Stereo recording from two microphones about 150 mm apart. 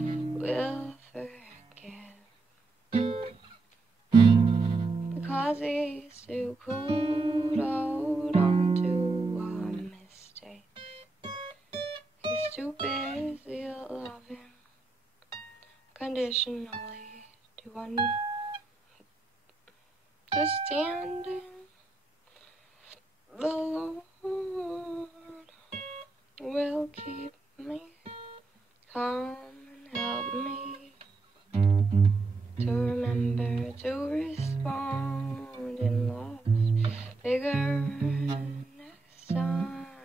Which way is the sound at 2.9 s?
40° right (ahead or behind).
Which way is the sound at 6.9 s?
40° right (ahead or behind).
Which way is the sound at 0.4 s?
10° right (ahead or behind).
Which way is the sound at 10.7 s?
40° right (ahead or behind).